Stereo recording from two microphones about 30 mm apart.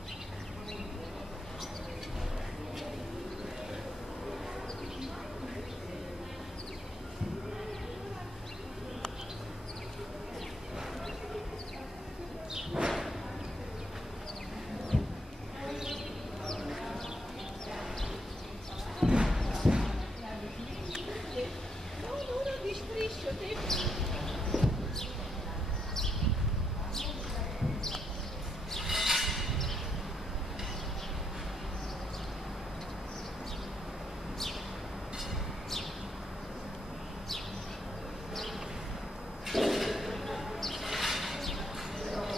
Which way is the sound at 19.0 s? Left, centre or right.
Centre.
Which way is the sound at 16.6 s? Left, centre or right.
Centre.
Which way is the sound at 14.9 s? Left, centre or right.
Centre.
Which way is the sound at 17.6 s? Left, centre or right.
Centre.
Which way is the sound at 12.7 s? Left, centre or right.
Right.